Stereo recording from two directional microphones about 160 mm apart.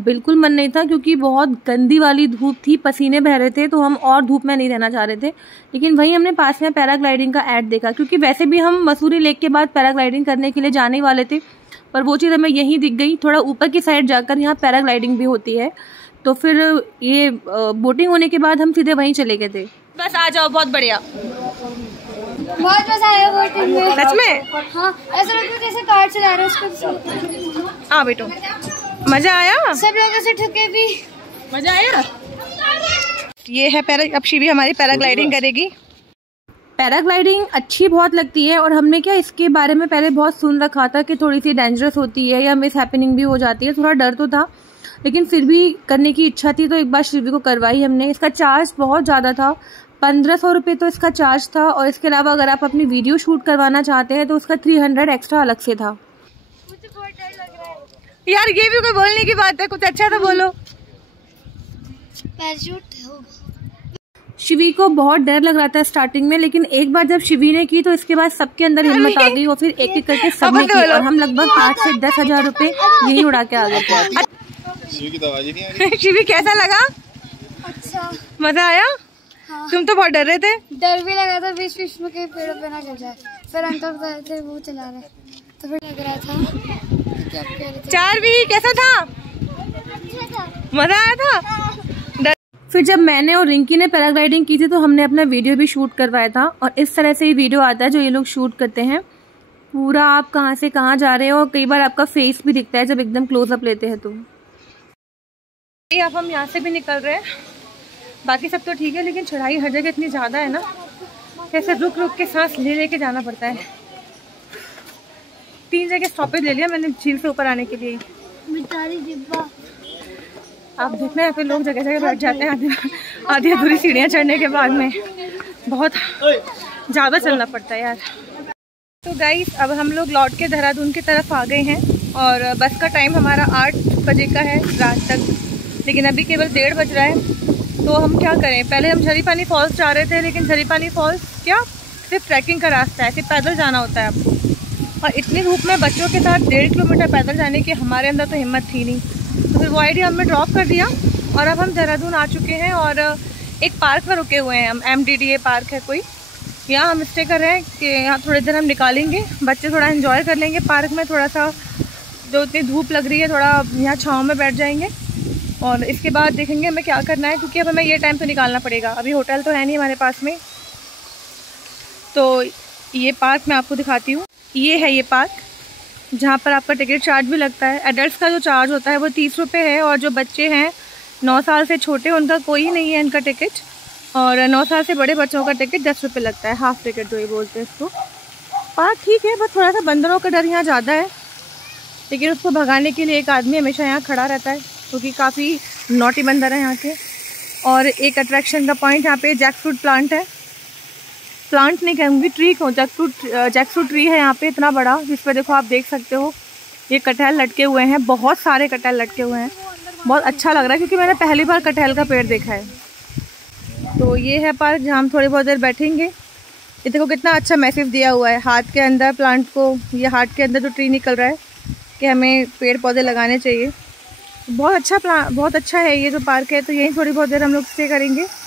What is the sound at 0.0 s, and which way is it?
A woman's voice, 10° right (ahead or behind).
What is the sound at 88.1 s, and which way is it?
Speech, 5° left (ahead or behind).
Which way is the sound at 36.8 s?
20° right (ahead or behind).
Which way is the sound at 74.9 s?
60° left (ahead or behind).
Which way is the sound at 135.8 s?
10° left (ahead or behind).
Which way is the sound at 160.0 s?
5° left (ahead or behind).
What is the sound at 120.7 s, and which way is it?
Speech, 10° left (ahead or behind).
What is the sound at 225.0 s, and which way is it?
Speech, 5° left (ahead or behind).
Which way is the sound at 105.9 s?
5° right (ahead or behind).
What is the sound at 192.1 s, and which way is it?
Speech, centre (ahead or behind).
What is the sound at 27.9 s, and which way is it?
A woman's voice, 5° left (ahead or behind).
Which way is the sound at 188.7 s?
10° left (ahead or behind).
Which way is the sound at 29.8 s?
70° left (ahead or behind).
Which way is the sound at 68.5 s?
15° right (ahead or behind).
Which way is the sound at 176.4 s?
Centre (ahead or behind).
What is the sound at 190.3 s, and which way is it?
Speech, centre (ahead or behind).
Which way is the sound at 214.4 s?
5° left (ahead or behind).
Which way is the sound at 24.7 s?
35° left (ahead or behind).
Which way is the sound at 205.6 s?
5° left (ahead or behind).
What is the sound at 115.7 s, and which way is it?
Speech, 5° left (ahead or behind).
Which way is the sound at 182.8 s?
Centre (ahead or behind).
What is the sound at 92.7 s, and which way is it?
A woman's voice, 15° right (ahead or behind).